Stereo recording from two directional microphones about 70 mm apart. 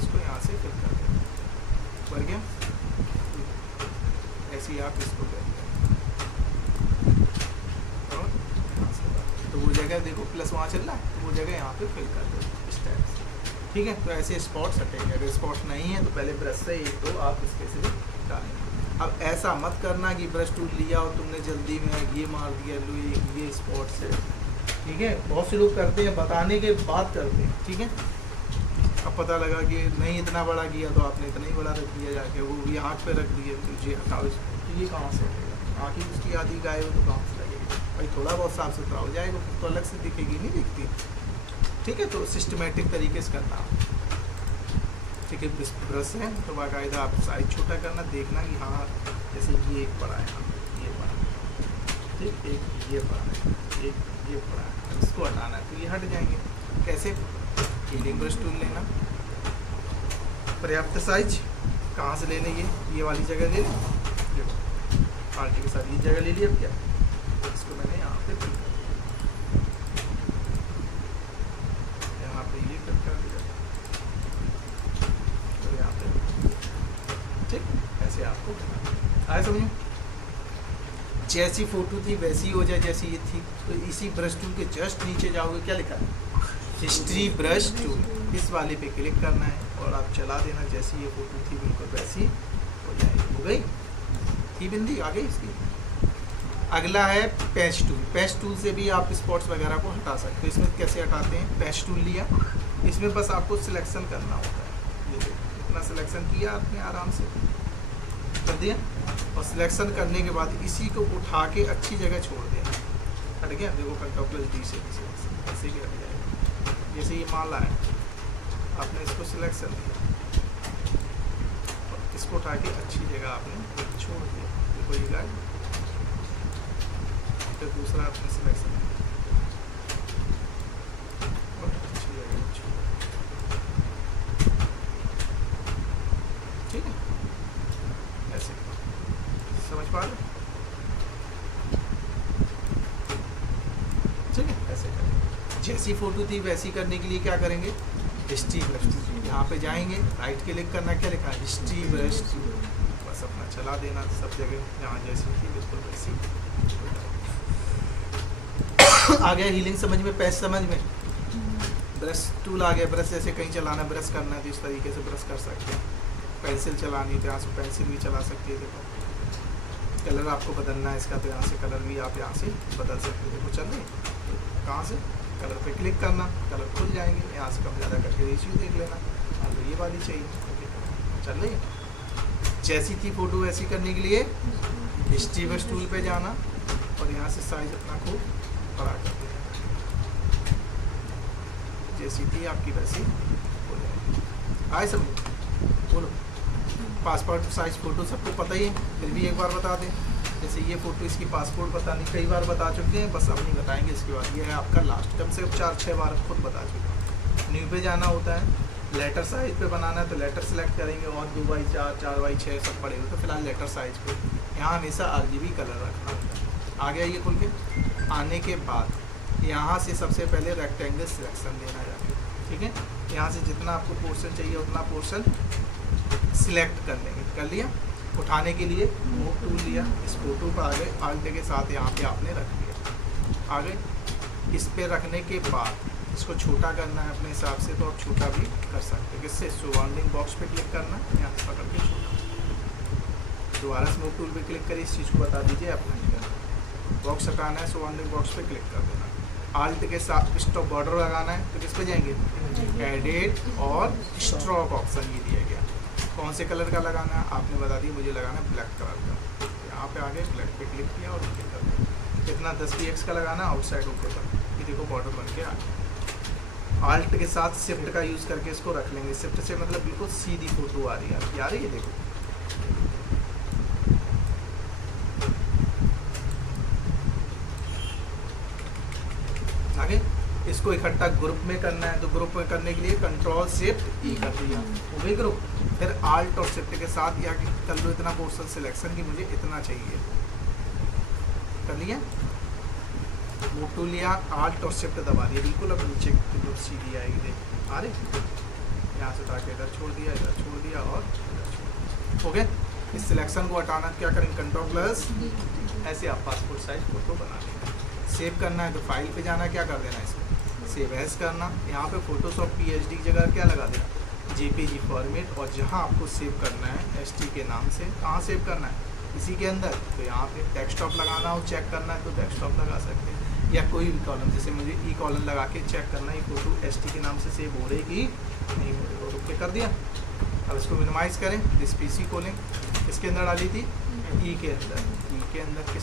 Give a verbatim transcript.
इसको यहाँ से फिल कर देंगे, भर गया। ऐसे ही आप इसको करेंगे और यहाँ से तो वो जगह देखो प्लस वहाँ चल रहा है, तो वो जगह यहाँ पे फिल कर दो इस टाइप से, ठीक है। तो ऐसे स्पॉट्स हटेंगे। अगर स्पॉट्स नहीं है तो पहले ब्रश से एक दो आप इसके से डालेंगे। अब ऐसा मत करना कि ब्रश टूल लिया और तुमने जल्दी में ये मार दिया, लो ये ये स्पॉट्स है, ठीक है। बहुत से लोग करते हैं, बताने के बाद करते हैं, ठीक है। अब पता लगा कि नहीं इतना बड़ा किया तो आपने इतना ही बड़ा रख दिया जाके, वो भी आँख पे रख दिए, तो ये हटाओ इसको। तो ये कहाँ से हटेगा? आँख ही उसकी आधी गायब हो तो कहाँ से लगेगी भाई? थोड़ा बहुत साफ सुथरा हो जाएगा तो अलग से दिखेगी, नहीं दिखती, ठीक है। तो सिस्टमेटिक तरीके से करना, ठीक है। ब्रश है तो बाकायदा आप साइज छोटा करना, देखना कि हाँ जैसे ये एक बड़ा है, ये बड़ा है, ठीक, एक ये बड़ा है, एक ये बड़ा है, इसको हटाना है तो ये हट जाएंगे। कैसे? हीलिंग ब्रश टूल लेना, पर्याप्त साइज कहाँ से ले लेंगे? ये वाली जगह ले लें, पार्टी के साथ ये जगह ले ली। अब क्या इसको मैंने यहाँ पे फिल कर दिया, यहाँ पे ये फिल कर दिया, तो यहाँ पे, ठीक। ऐसे आपको आए समझो, जैसी फोटो थी वैसी हो जाए जैसी ये थी। तो इसी ब्रश टूल के जस्ट नीचे जाओगे, क्या लिखा है? History brush tool. इस वाले पे क्लिक करना है और आप चला देना, जैसी ये फोटो थी बिल्कुल वैसी हो जाएगी। हो गई थी बिंदी, आ गई इसकी। अगला है पैच टूल। पैच टूल से भी आप स्पॉट्स वगैरह को हटा सकते हो। इसमें कैसे हटाते हैं? पैच टूल लिया, इसमें बस आपको सिलेक्शन करना होता है। ये इतना सिलेक्शन किया आपने, आराम से कर दिया, और सिलेक्शन करने के बाद इसी को उठा के अच्छी जगह छोड़ देना। हट गया, देखो कंट्रोल प्लस डी से ऐसे ही हट जाएगा। जैसे ये माला है, आपने इसको सिलेक्शन दिया और इसको उठा के अच्छी जगह आपने छोड़ दिया। देखो ये गाइड, फिर दूसरा आपने सिलेक्शन और अच्छी जगह छोड़, ठीक है। ऐसे समझ पा रहे? ठीक है, ऐसे करेंगे। जैसी फोटो थी वैसी करने के लिए क्या करेंगे? History brush tool. यहाँ पे जाएंगे, राइट क्लिक करना, क्या लिखा है? History brush tool. बस अपना चला देना सब जगह, जहाँ जैसी थी बिल्कुल वैसी। आ गया हीलिंग समझ में, पैच समझ में? ब्रश टूल आ गया। ब्रश जैसे कहीं चलाना, ब्रश करना है तो इस तरीके से ब्रश कर सकते हैं। पेंसिल चलानी है तो यहाँ से पेंसिल भी चला सकते हैं। कलर आपको बदलना है इसका, तो यहाँ से कलर भी आप यहाँ से बदल सकते हो। देखो चल रहे कहाँ से, कलर पे क्लिक करना, कलर खुल जाएंगे। यहाँ से कम ज़्यादा करके रेशियो देख लेना, आपको ये वाली चाहिए। चल रही जैसी थी फ़ोटो वैसी करने के लिए स्टीबस टूल पे जाना और यहाँ से साइज अपना खूब बड़ा कर देना, जैसी थी आपकी वैसी हो जाएगी। आए सब बोलो, पासपोर्ट साइज फ़ोटो सबको पता ही है, फिर भी एक बार बता दें। जैसे ये फ़ोटो इसकी पासपोर्ट बतानी कई बार बता चुके हैं, बस अब नहीं बताएंगे इसके बाद। ये है आपका लास्ट, कम से कम चार छः बार खुद बता चुके हैं। न्यू पे जाना होता है, लेटर साइज पे बनाना है तो लेटर सेलेक्ट करेंगे और दो बाई चार चार बाई छः सब पड़े हुए, तो फिलहाल लेटर साइज पे यहाँ हमेशा आरजीबी कलर रखना होता है। आ गया ये खुल के। आने के बाद यहाँ से सबसे पहले रेक्टेंगल सिलेक्शन देना जाके, ठीक है। यहाँ से जितना आपको पोर्शन चाहिए उतना पोर्शन सिलेक्ट कर लेंगे। कर लिया, उठाने के लिए मूव टूल लिया, इस फोटो पर आ गए, आल्टे के साथ यहाँ पे आपने रख लिया। आ गए, इस पे रखने के बाद इसको छोटा करना है अपने हिसाब से, तो आप छोटा भी कर सकते हैं। किससे, सराउंडिंग बॉक्स पे क्लिक करना है, यहाँ से पकड़ के छोटा। दोबारा स्मूव टूल पे क्लिक करिए, इस चीज़ को बता दीजिए अप्लाई करना। बॉक्स हटाना है, सराउंडिंग बॉक्स पे क्लिक कर देना। आल्ट के साथ स्टॉप बॉर्डर लगाना है, तो किस पे जाएंगे, एडिट और स्ट्रोक ऑप्शन ये दिया गया। कौन से कलर का लगाना है आपने बता दिया, मुझे लगाना है ब्लैक कलर का। यहाँ पे आगे ब्लैक पे क्लिक किया और क्लिक कर दिया। कितना, दस पी एक्स का लगाना है आउटसाइड ऊपर पर। ये देखो बॉर्डर बन के आ गया। आल्ट के साथ शिफ्ट का यूज़ करके इसको रख लेंगे। शिफ्ट से मतलब बिल्कुल सीधी फोटो आ रही है आपकी, आ रही है देखो। आगे इसको इकट्ठा ग्रुप में करना है, तो ग्रुप में करने के लिए कंट्रोल शिफ्ट ई कर दिया, वो भी ग्रुप। फिर आल्ट और शिफ्ट के साथ या कर लो इतना पोर्शन सिलेक्शन की मुझे इतना चाहिए, कर लिया। मूव टू लिया, आल्ट और शिफ्ट दबा दिया, बिल्कुल अब नीचे बिल्कुल सीधी आएगी। देख आ रही, यहाँ से उठा के इधर छोड़ दिया, इधर छोड़ दिया और इधर छोड़ दिया। ओके, इस सिलेक्शन को हटाना क्या करेंगे, कंट्रोल प्लस, ऐसे आप पासपोर्ट साइज फोटो बना लेंगे। सेव करना है तो फाइल पे जाना, क्या कर देना इसको, सेव एज करना। यहाँ पे फोटोशॉप पीएचडी की जगह क्या लगा देना, जेपीजी फॉर्मेट। और जहाँ आपको सेव करना है एसटी के नाम से, कहाँ सेव करना है, इसी के अंदर, तो यहाँ पे डेस्कटॉप लगाना हो, चेक करना है तो डेस्कटॉप लगा सकते हैं, या कोई भी कॉलम। जैसे मुझे ई कॉलम लगा के चेक करना है ये फोटो एसटी के नाम से सेव हो रही कि नहीं हो रही, और ओके कर दिया। अब इसको मिनिमाइज़ करें, दिस पीसी खोलें, इसके अंदर डाली थी ई के अंदर, ई के अंदर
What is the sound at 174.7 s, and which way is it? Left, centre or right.
Speech, centre.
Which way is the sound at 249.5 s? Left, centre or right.
Centre.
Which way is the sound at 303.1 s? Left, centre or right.
Centre.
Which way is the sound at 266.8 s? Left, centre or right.
Centre.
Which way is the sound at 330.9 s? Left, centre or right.
Centre.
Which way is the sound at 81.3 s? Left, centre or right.
Centre.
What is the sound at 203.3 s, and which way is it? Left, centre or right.
Speech, centre.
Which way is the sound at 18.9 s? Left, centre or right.
Centre.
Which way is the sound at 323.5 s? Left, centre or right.
Centre.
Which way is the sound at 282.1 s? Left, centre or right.
Centre.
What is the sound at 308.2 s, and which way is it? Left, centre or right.
Speech, centre.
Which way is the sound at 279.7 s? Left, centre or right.
Centre.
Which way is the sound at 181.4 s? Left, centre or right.
Centre.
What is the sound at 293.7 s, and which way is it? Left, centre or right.
Speech, centre.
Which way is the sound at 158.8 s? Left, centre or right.
Centre.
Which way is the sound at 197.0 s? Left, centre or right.
Centre.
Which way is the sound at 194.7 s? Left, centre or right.
Centre.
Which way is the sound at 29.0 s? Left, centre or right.
Centre.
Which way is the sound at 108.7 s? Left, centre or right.
Centre.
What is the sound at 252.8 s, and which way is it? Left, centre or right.
Speech, centre.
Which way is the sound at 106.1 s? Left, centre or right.
Centre.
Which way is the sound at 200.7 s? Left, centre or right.
Centre.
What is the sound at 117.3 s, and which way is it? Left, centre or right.
Speech, centre.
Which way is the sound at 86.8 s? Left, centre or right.
Centre.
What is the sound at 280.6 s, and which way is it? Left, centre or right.
Speech, centre.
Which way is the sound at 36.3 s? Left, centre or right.
Centre.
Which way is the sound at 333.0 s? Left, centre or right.
Centre.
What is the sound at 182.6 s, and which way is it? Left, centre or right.
Speech, centre.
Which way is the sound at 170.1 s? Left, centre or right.
Centre.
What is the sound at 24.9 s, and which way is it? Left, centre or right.
Speech, centre.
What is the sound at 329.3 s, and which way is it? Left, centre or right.
Speech, centre.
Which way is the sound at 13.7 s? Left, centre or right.
Centre.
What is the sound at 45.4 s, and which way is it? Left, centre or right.
Speech, centre.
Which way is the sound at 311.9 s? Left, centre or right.
Centre.